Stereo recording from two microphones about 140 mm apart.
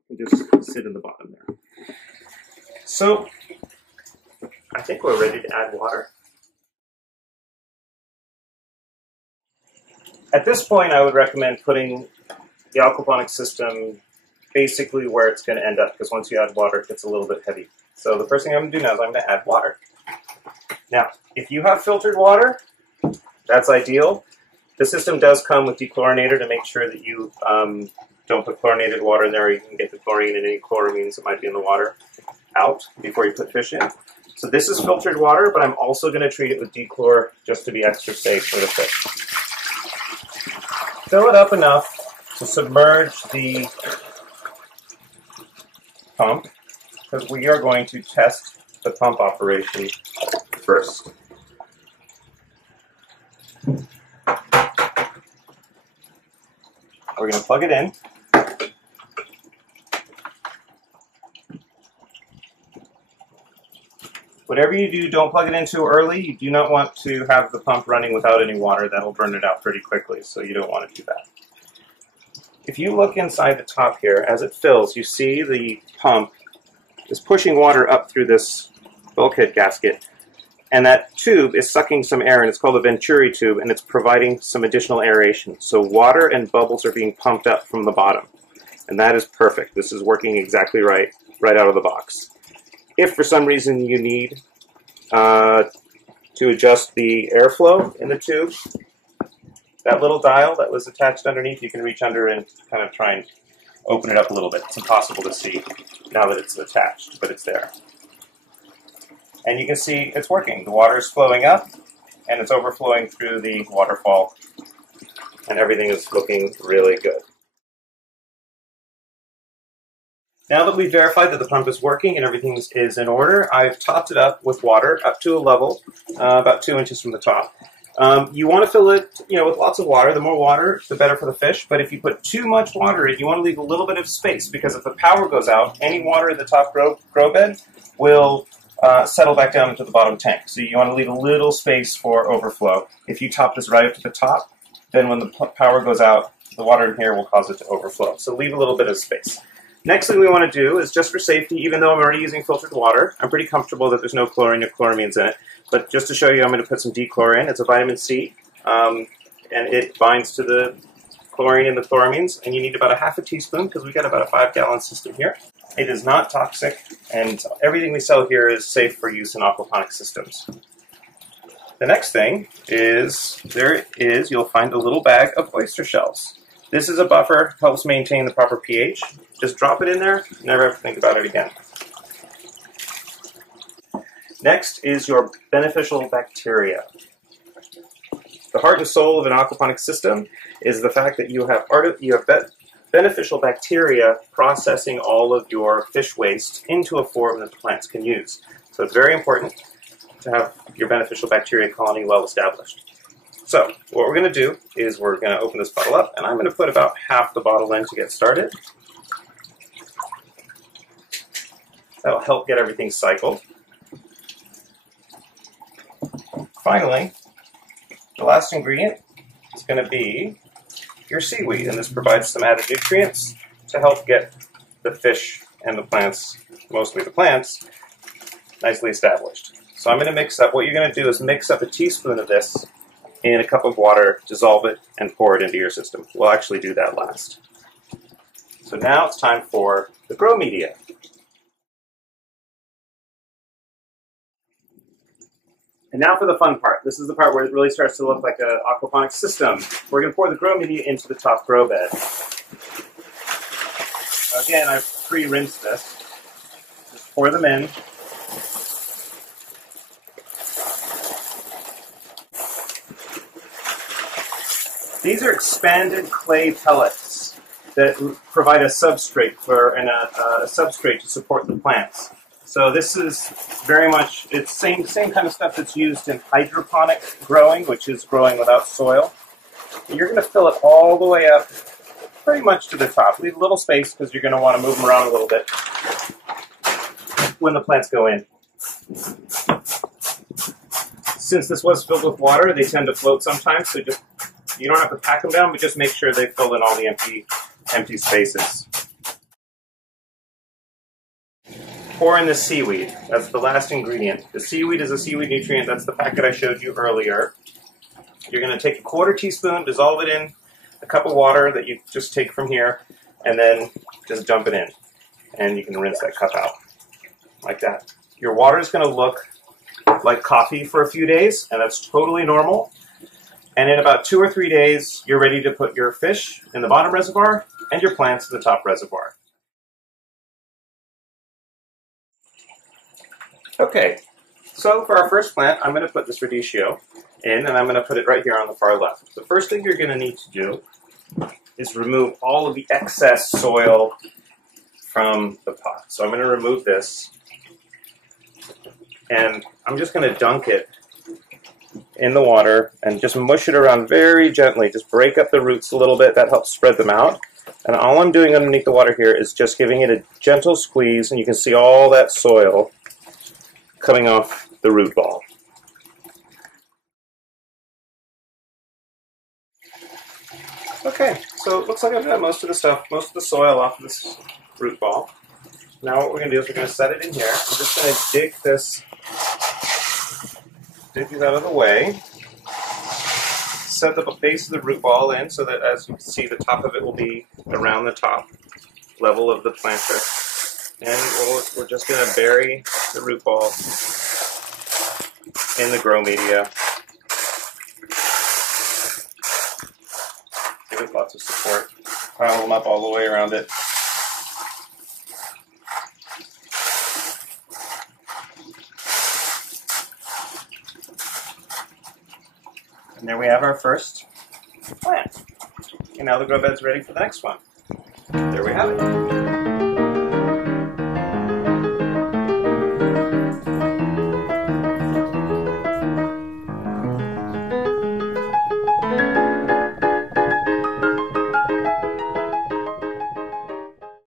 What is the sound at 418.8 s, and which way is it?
Music, centre (ahead or behind).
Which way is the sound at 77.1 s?
25° right (ahead or behind).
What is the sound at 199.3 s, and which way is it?
Speech, 10° right (ahead or behind).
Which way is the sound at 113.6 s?
10° right (ahead or behind).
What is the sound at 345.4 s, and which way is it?
Speech, 20° right (ahead or behind).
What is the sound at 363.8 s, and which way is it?
Speech, 40° right (ahead or behind).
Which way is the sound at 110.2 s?
10° right (ahead or behind).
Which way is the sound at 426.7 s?
Centre (ahead or behind).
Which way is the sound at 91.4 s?
20° right (ahead or behind).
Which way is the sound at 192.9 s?
Centre (ahead or behind).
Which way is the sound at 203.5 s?
Centre (ahead or behind).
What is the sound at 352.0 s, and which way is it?
Speech, 30° right (ahead or behind).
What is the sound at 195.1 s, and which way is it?
Speech, 15° right (ahead or behind).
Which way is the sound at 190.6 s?
25° right (ahead or behind).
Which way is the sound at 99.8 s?
5° right (ahead or behind).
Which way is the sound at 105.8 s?
25° right (ahead or behind).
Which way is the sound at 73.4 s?
5° right (ahead or behind).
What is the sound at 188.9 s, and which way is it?
Speech, 25° right (ahead or behind).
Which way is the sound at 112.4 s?
20° right (ahead or behind).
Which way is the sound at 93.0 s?
20° right (ahead or behind).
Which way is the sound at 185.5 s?
5° right (ahead or behind).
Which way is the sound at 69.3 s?
Centre (ahead or behind).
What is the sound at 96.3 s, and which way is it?
Speech, 40° right (ahead or behind).